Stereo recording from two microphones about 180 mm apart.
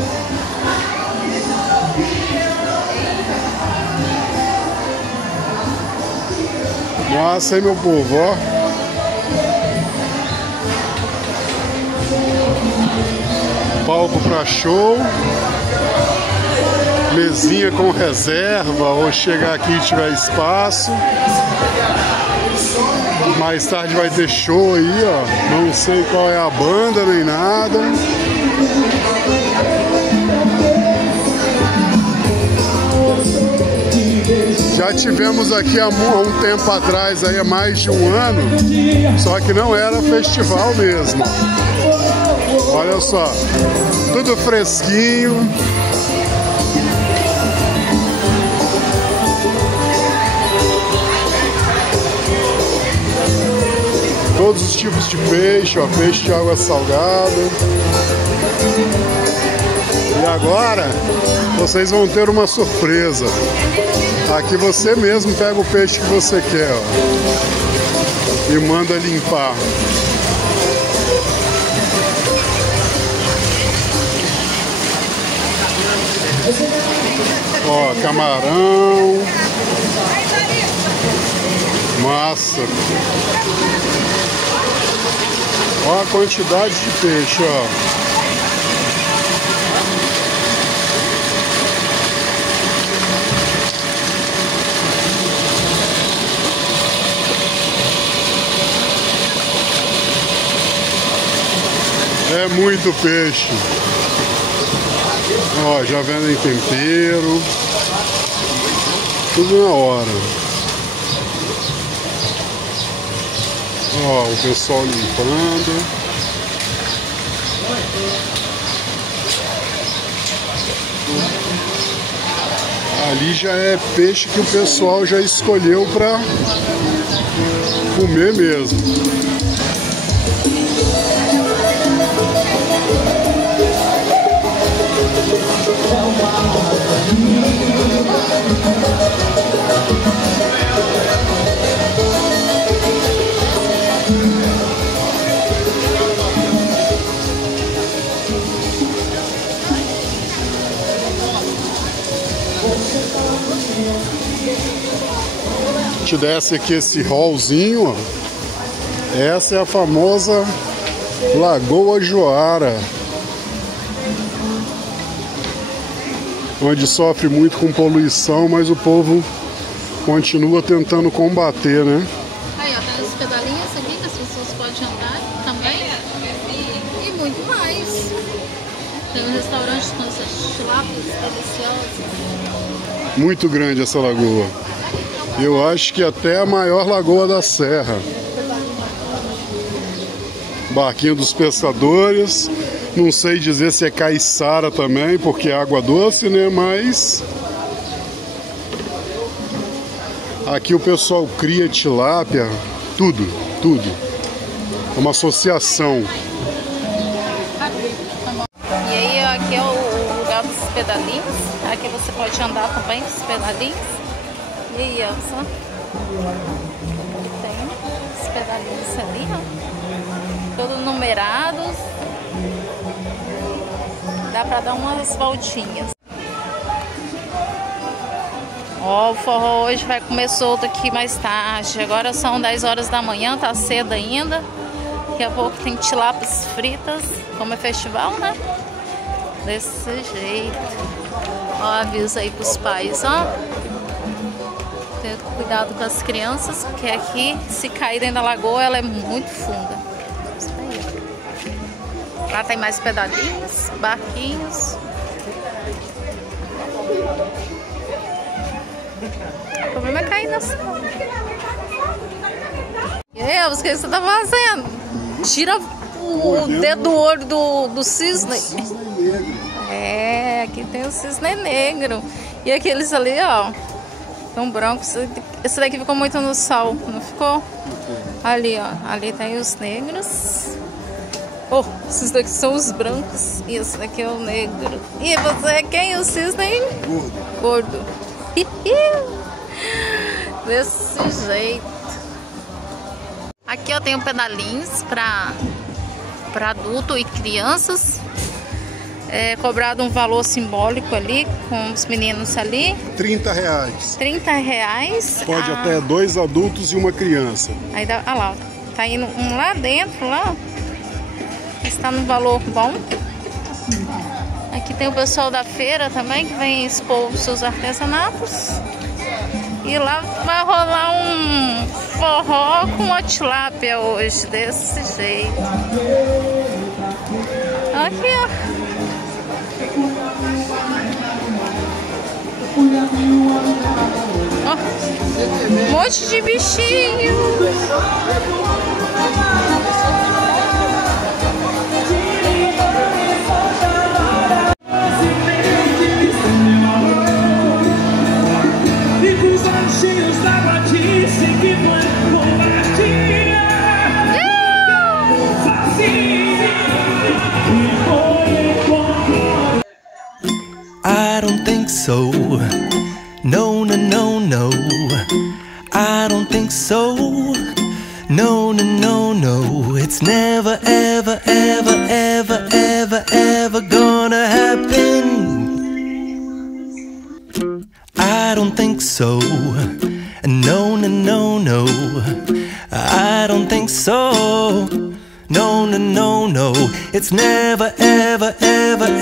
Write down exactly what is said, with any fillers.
Nossa, hein, meu povo, ó. Palco pra show. Mesinha com reserva, ou chegar aqui e tiver espaço. Mais tarde vai ter show aí, ó. Não sei qual é a banda nem nada. Já tivemos aqui há um tempo atrás, aí há mais de um ano, só que não era festival mesmo. Olha só, tudo fresquinho. Todos os tipos de peixe, ó, peixe de água salgada. E agora vocês vão ter uma surpresa. Aqui você mesmo pega o peixe que você quer, ó, e manda limpar. Ó, camarão. Massa. Ó a quantidade de peixe, ó. É muito peixe. Ó, já vendem tempero. Tudo na hora. Ó, o pessoal limpando. Ali já é peixe que o pessoal já escolheu para comer mesmo. Te desce aqui esse rolzinho, ó. Essa é a famosa Lagoa Joara, onde sofre muito com poluição, mas o povo continua tentando combater, né? Aí, ó, tem as pedalinhas aqui que as pessoas podem andar também. E muito mais. Tem um restaurante com essas tilápias deliciosas. Muito grande essa lagoa. Eu acho que até a maior lagoa da Serra. Barquinho dos pescadores. Não sei dizer se é caiçara também, porque é água doce, né? Mas aqui o pessoal cria tilápia, tudo, tudo. É uma associação. E aí, aqui é o lugar dos pedalinhos. Aqui você pode andar também com os pedalinhos. E aí, Elsa? Tem os pedalinhos ali, ó. Todos numerados. Dá pra dar umas voltinhas. Ó, o forró hoje vai comer solto aqui mais tarde. Agora são dez horas da manhã, tá cedo ainda. Daqui a pouco tem tilápias fritas. Como é festival, né? Desse jeito. Ó, aviso aí pros pais, ó. Ter cuidado com as crianças, porque aqui, se cair dentro da lagoa, ela é muito funda. Lá tem mais pedalinhos, barquinhos. O problema é cair na sala. E aí, o que você tá fazendo? Tira o dedo do olho do, do cisne. É, aqui tem o cisne negro. E aqueles ali, ó, tão brancos. Esse daqui ficou muito no sol, não ficou? Ali, ó, ali tem os negros. Oh, esses daqui são os brancos e esse daqui é o negro. E você é quem? O cisne? Gordo. Gordo. Desse jeito. Aqui eu tenho pedalinhos para para adulto e crianças. É cobrado um valor simbólico ali com os meninos ali. trinta reais. trinta reais. Pode ah. até dois adultos e uma criança. Aí dá, ah lá, tá indo um lá dentro, lá. Está no valor bom. Aqui tem o pessoal da feira também que vem expor os seus artesanatos. E lá vai rolar um forró com a tilápia hoje, desse jeito. Aqui, ó. Oh, um monte de bichinho. I don't think so. No, no, no, no. I don't think so. No, no, no, no. It's never, ever, ever, ever, ever, ever gonna happen. I don't think so. No, no, no, no. I don't think so. No, no, no, no. It's never, ever, ever,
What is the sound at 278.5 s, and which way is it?
Speech, centre (ahead or behind).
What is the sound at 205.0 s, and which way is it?
Speech, 35° left (ahead or behind).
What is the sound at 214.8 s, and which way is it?
Speech, 10° right (ahead or behind).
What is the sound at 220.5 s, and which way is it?
Speech, 10° right (ahead or behind).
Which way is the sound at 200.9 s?
35° left (ahead or behind).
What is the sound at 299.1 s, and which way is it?
A woman's voice, 5° left (ahead or behind).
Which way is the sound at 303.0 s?
15° right (ahead or behind).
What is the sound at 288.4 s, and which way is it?
Speech, 5° right (ahead or behind).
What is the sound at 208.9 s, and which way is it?
Music, 10° right (ahead or behind).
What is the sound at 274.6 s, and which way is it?
Speech, centre (ahead or behind).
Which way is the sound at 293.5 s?
Centre (ahead or behind).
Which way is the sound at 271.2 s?
Centre (ahead or behind).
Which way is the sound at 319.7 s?
10° left (ahead or behind).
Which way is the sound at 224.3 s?
15° right (ahead or behind).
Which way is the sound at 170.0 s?
15° left (ahead or behind).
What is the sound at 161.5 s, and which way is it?
Speech, 25° left (ahead or behind).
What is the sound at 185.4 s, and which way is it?
Speech, centre (ahead or behind).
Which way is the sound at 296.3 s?
Centre (ahead or behind).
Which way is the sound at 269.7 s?
Centre (ahead or behind).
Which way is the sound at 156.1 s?
10° left (ahead or behind).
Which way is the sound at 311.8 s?
5° left (ahead or behind).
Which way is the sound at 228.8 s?
5° left (ahead or behind).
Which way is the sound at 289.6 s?
Centre (ahead or behind).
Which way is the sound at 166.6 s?
20° left (ahead or behind).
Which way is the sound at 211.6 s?
10° right (ahead or behind).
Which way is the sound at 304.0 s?
5° left (ahead or behind).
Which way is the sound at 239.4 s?
5° left (ahead or behind).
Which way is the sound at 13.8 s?
Centre (ahead or behind).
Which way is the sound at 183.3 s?
5° right (ahead or behind).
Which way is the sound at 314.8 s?
5° left (ahead or behind).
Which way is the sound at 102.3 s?
10° left (ahead or behind).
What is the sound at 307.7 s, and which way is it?
A woman's voice, 5° left (ahead or behind).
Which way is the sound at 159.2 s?
10° left (ahead or behind).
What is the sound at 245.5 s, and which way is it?
Speech, 5° left (ahead or behind).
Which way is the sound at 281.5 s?
Centre (ahead or behind).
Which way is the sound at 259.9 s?
5° left (ahead or behind).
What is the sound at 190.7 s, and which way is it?
Speech, 20° left (ahead or behind).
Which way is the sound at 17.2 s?
15° left (ahead or behind).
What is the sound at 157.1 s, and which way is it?
Speech, 25° left (ahead or behind).